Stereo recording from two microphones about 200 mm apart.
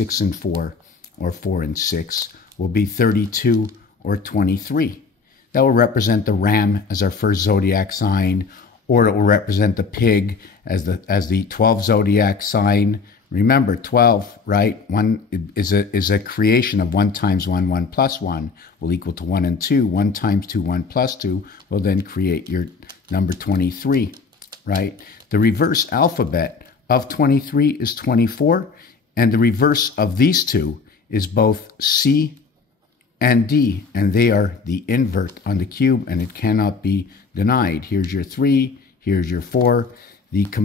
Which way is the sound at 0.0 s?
50° left (ahead or behind).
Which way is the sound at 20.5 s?
45° left (ahead or behind).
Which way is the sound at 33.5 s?
45° left (ahead or behind).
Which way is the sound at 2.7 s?
45° left (ahead or behind).